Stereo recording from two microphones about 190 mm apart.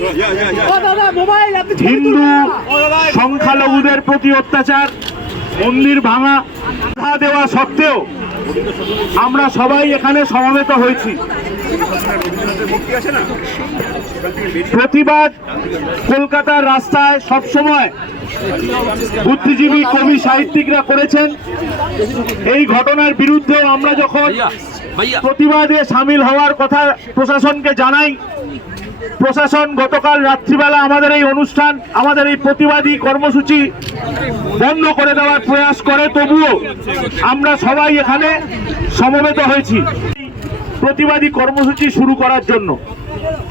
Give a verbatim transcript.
হিন্দু সংখ্যালঘুদের প্রতি অত্যাচার, মন্দির ভাঙা, বাধা দেওয়া সত্ত্বেও আমরা সবাই এখানে সমবেত হয়েছি। প্রতিবাদ কলকাতার রাস্তায় সবসময় বুদ্ধিজীবী, কবি, সাহিত্যিকরা করেছেন। এই ঘটনার বিরুদ্ধেও আমরা যখন প্রতিবাদে সামিল হওয়ার কথা প্রশাসনকে জানাই, প্রশাসন গতকাল রাত্রিবেলা আমাদের এই অনুষ্ঠান, আমাদের এই প্রতিবাদী কর্মসূচি বন্ধ করে দেওয়ার প্রয়াস করে। তবুও আমরা সবাই এখানে সমবেত হয়েছি প্রতিবাদী কর্মসূচি শুরু করার জন্য।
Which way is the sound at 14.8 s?
Centre (ahead or behind).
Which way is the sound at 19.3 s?
30° left (ahead or behind).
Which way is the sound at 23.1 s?
35° left (ahead or behind).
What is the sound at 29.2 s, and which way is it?
A man's voice, centre (ahead or behind).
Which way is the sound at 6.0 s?
5° left (ahead or behind).